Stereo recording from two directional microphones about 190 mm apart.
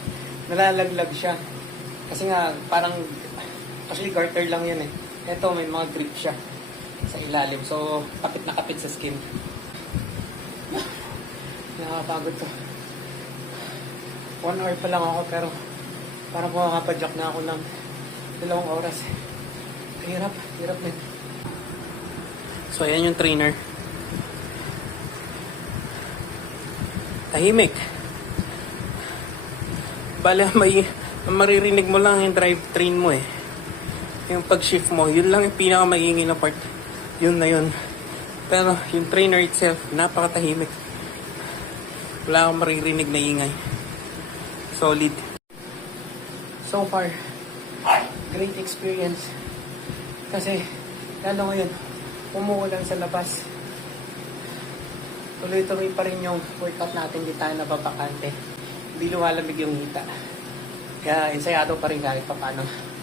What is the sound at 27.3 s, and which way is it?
Speech, 25° left (ahead or behind).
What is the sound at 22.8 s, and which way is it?
Speech, 25° left (ahead or behind).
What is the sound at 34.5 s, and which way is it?
Speech, 30° left (ahead or behind).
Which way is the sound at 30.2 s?
25° left (ahead or behind).